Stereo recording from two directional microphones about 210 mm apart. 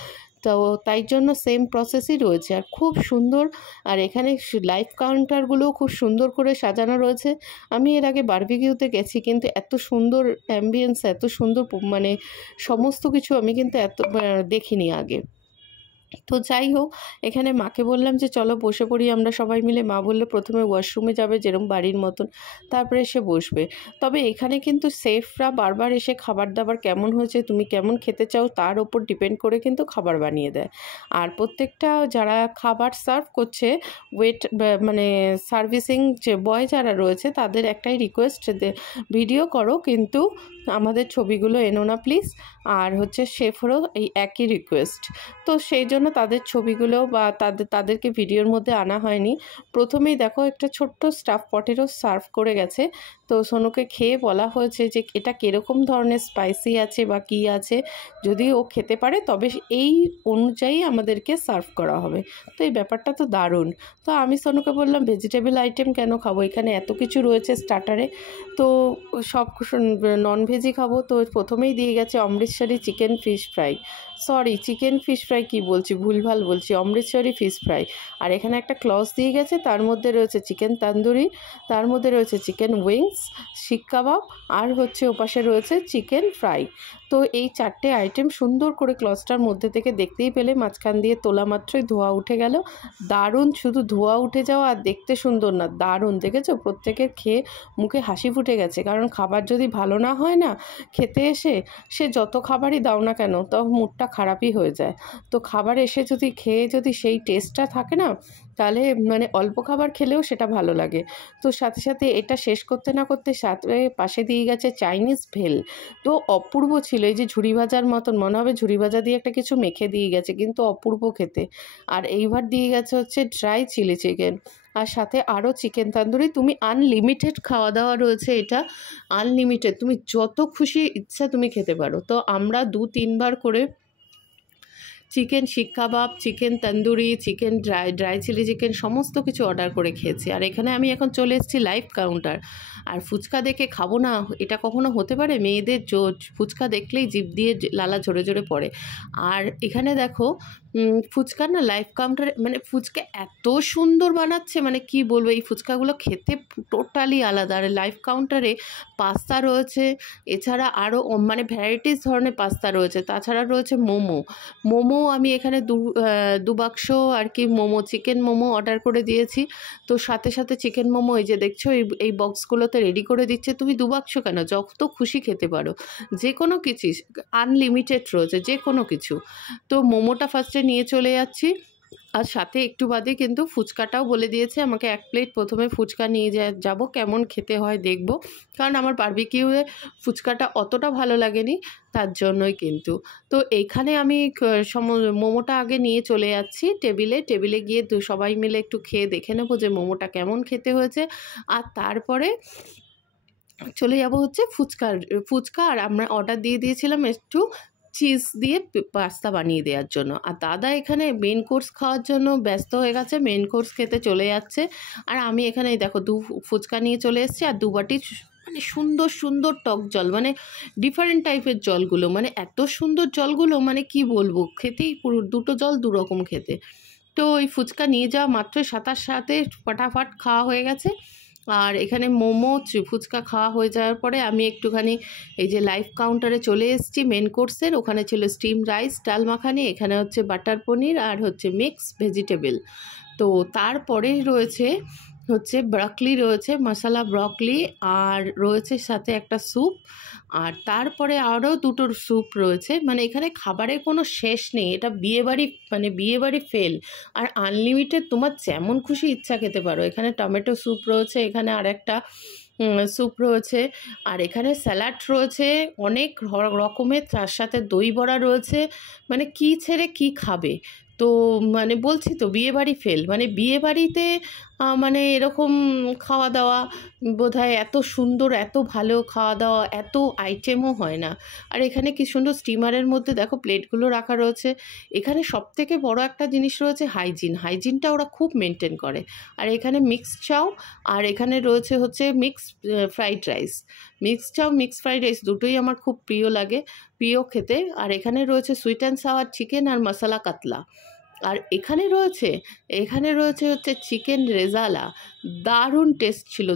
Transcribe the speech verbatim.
তো তাই জন্য সেম প্রসেসই রয়েছে, আর খুব সুন্দর। আর এখানে লাইভ কাউন্টারগুলোও খুব সুন্দর করে সাজানো রয়েছে। আমি এর আগে বারবিকিউতে গেছি, কিন্তু এত সুন্দর অ্যাম্বিয়েন্স, এত সুন্দর মানে সমস্ত কিছু আমি কিন্তু এত দেখিনি আগে। তো যাই হোক, এখানে মাকে বললাম যে চলো বসে পড়ি আমরা সবাই মিলে। মা বললো প্রথমে ওয়াশরুমে যাবে, যেরকম বাড়ির মতন, তারপরে এসে বসবে। তবে এখানে কিন্তু শেফরা বারবার এসে খাবার দাবার কেমন হয়েছে, তুমি কেমন খেতে চাও তার ওপর ডিপেন্ড করে কিন্তু খাবার বানিয়ে দেয়। আর প্রত্যেকটা যারা খাবার সার্ভ করছে, ওয়েট মানে সার্ভিসিং যে বয় যারা রয়েছে, তাদের একটাই রিকোয়েস্ট, ভিডিও করো কিন্তু আমাদের ছবিগুলো এনো না প্লিজ। আর হচ্ছে শেফেরও এই একই রিকোয়েস্ট। তো সেই জন্য তাদের ছবিগুলো বা তাদের তাদেরকে ভিডিওর মধ্যে আনা হয়নি। প্রথমেই দেখো একটা ছোট্ট স্টাফ পটেটো সার্ভ করে গেছে। তো সোনুকে খেয়ে বলা হয়েছে যে এটা কীরকম ধরনের স্পাইসি আছে বা কী আছে, যদি ও খেতে পারে তবে এই অনুযায়ী আমাদেরকে সার্ভ করা হবে। তো এই ব্যাপারটা তো দারুণ। তো আমি সোনুকে বললাম ভেজিটেবল আইটেম কেন খাবো, এখানে এত কিছু রয়েছে স্টার্টারে, তো সব ননভেজই খাবো। তো প্রথমেই দিয়ে গেছে Amritsari chicken fish fry, sorry chicken fish fry কী বলছি, ভুলভাল বলছি, অমৃতসরি ফিশ ফ্রাই। আর এখানে একটা ক্লস দিয়ে গেছে, তার মধ্যে রয়েছে চিকেন তান্দুরি, তার মধ্যে রয়েছে চিকেন উইংস, শিক কাবাব, আর হচ্ছে ওপাশে রয়েছে চিকেন ফ্রাই। তো এই চারটে আইটেম সুন্দর করে ক্লসটার মধ্যে থেকে দেখতেই পেলে, মাঝখান দিয়ে তোলা মাত্রই ধোয়া উঠে গেল। দারুণ, শুধু ধোয়া উঠে যাওয়া আর দেখতে সুন্দর না, দারুণ। দেখেছো, প্রত্যেকের খেয়ে মুখে হাসি ফুটে গেছে। কারণ খাবার যদি ভালো না হয় না, খেতে এসে সে যত খাবারই দাও না কেন, তো মুডটা খারাপই হয়ে যায়। তো খাবার এসে যদি খেয়ে যদি সেই টেস্টটা থাকে না, তাহলে মানে অল্প খাবার খেলেও সেটা ভালো লাগে। তো সাথে সাথে এটা শেষ করতে না করতে সাথে পাশে দিয়ে গেছে চাইনিজ ভেল। তো অপূর্ব ছিল, এই যে ঝুড়ি ভাজার মতন, মনে হবে ঝুড়ি ভাজা দিয়ে একটা কিছু মেখে দিয়ে গেছে, কিন্তু অপূর্ব খেতে। আর এইবার দিয়ে গেছে হচ্ছে ড্রাই চিলি চিকেন, আর সাথে আরও চিকেন তান্দুরি। তুমি আনলিমিটেড খাওয়া দাওয়া রয়েছে, এটা আনলিমিটেড, তুমি যত খুশি ইচ্ছা তুমি খেতে পারো। তো আমরা দু তিনবার করে চিকেন শিক কাবাব, chicken tandoori, chicken dry dry chilli chicken সমস্ত কিছু অর্ডার করে খেয়েছি। আর এখানে আমি এখন চলে এসেছি লাইভ কাউন্টার। আর ফুচকা দেখে খাবো না, এটা কখনো হতে পারে? মেয়েদের ফুচকা দেখলেই জিভ দিয়ে লালা ঝরে ঝরে পড়ে। আর এখানে দেখো ফুচকা না লাইভ কাউন্টারে, মানে ফুচকা এত সুন্দর বানাচ্ছে, মানে কি বলবো, এই ফুচকাগুলো খেতে টোটালি আলাদা। আর লাইভ কাউন্টারে পাস্তা রয়েছে, এছাড়া আরও মানে ভ্যারাইটিস ধরনের পাস্তা রয়েছে, তাছাড়া রয়েছে মোমো। মোমো আমি এখানে দু দু বাক্স আর কি মোমো, চিকেন মোমো অর্ডার করে দিয়েছি। তো সাথে সাথে চিকেন মোমো এই যে দেখছো এই এই বক্সগুলোতে রেডি করে দিচ্ছে। তুমি দু বাক্স কেন, যত খুশি খেতে পারো, যে কোনো কিছু আনলিমিটেড রয়েছে, যে কোনো কিছু। তো মোমোটা ফার্স্টে নিয়ে চলে যাচ্ছি, আর সাথে একটু বাদে কিন্তু ফুচকাটাও বলে দিয়েছে আমাকে এক প্লেট প্রথমে ফুচকা নিয়ে যাব, কেমন খেতে হয় দেখব, কারণ আমার বারবিকিউয়ে ফুচকাটা অতটা ভালো লাগেনি, তার জন্যই কিন্তু। তো এইখানে আমি সম মোমোটা আগে নিয়ে চলে যাচ্ছি টেবিলে, টেবিলে গিয়ে সবাই মিলে একটু খেয়ে দেখে নেবো যে মোমোটা কেমন খেতে হয়েছে, আর তারপরে চলে যাব হচ্ছে ফুচকার ফুচকা আর আমরা অর্ডার দিয়ে দিয়েছিলাম একটু চিজ দিয়ে পাস্তা বানিয়ে দেওয়ার জন্য। আর দাদা এখানে মেন কোর্স খাওয়ার জন্য ব্যস্ত হয়ে গেছে, মেন কোর্স খেতে চলে যাচ্ছে। আর আমি এখানে দেখো দু ফুচকা নিয়ে চলে এসেছি আর দু বাটি মানে সুন্দর সুন্দর টক জল, মানে ডিফারেন্ট টাইপের জলগুলো, মানে এত সুন্দর জলগুলো মানে কি বলবো, খেতেই পুরো দুটো জল দুরকম খেতে। তো ওই ফুচকা নিয়ে যাওয়া মাত্র সাতার সাথে ফটাফট খাওয়া হয়ে গেছে। আর এখানে মোমো ফুচকা খাওয়া হয়ে যাওয়ার পরে আমি একটুখানি এই যে লাইভ কাউন্টারে চলে এসেছি মেন কোর্সের। ওখানে ছিল স্টিম রাইস, ডাল মাখানি, এখানে হচ্ছে বাটার পনির আর হচ্ছে মিক্স ভেজিটেবল। তো তারপরেই রয়েছে হচ্ছে ব্রকলি, রয়েছে মশলা ব্রকলি, আর রয়েছে সাথে একটা স্যুপ, আর তারপরে আরও দুটোর স্যুপ রয়েছে। মানে এখানে খাবারের কোনো শেষ নেই, এটা বিয়েবাড়ি মানে বিয়েবাড়ি ফেল। আর আনলিমিটেড তোমার যেমন খুশি ইচ্ছা খেতে পারো। এখানে টমেটো স্যুপ রয়েছে, এখানে আর একটা স্যুপ রয়েছে, আর এখানে স্যালাড রয়েছে অনেক রকমের, তার সাথে দই বড়া রয়েছে। মানে কি ছেড়ে কি খাবে। তো মানে বলছি তো বিয়েবাড়ি ফেল, মানে বিয়েবাড়িতে মানে এরকম খাওয়া দাওয়া বোধহয় এত সুন্দর, এত ভালো খাওয়া দাওয়া, এত আইটেমও হয় না। আর এখানে কি সুন্দর স্টিমারের মধ্যে দেখো প্লেটগুলো রাখা রয়েছে। এখানে সবথেকে বড় একটা জিনিস রয়েছে হাইজিন, হাইজিনটা ওরা খুব মেনটেন করে। আর এখানে মিক্সড চাউ, আর এখানে রয়েছে হচ্ছে মিক্সড ফ্রাইড রাইস। মিক্সড চাউ মিক্সড ফ্রাইড রাইস দুটোই আমার খুব প্রিয় লাগে, প্রিয় খেতে। আর এখানে রয়েছে সুইট অ্যান্ড সাওয়ার চিকেন আর মশলা কাতলা। আর এখানে রয়েছে এখানে রয়েছে হচ্ছে চিকেন রেজালা, দারুণ টেস্ট ছিল।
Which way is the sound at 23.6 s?
40° left (ahead or behind).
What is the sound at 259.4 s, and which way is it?
Speech, 35° left (ahead or behind).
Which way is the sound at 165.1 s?
40° left (ahead or behind).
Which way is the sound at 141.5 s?
40° left (ahead or behind).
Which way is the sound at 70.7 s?
40° left (ahead or behind).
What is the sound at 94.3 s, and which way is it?
Speech, 40° left (ahead or behind).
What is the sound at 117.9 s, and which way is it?
Speech, 35° left (ahead or behind).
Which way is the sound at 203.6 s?
35° left (ahead or behind).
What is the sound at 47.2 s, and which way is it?
Speech, 45° left (ahead or behind).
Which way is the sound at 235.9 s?
35° left (ahead or behind).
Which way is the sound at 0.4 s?
40° left (ahead or behind).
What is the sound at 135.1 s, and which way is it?
Speech, 35° left (ahead or behind).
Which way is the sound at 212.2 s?
35° left (ahead or behind).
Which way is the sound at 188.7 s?
40° left (ahead or behind).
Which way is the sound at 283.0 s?
35° left (ahead or behind).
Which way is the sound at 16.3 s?
40° left (ahead or behind).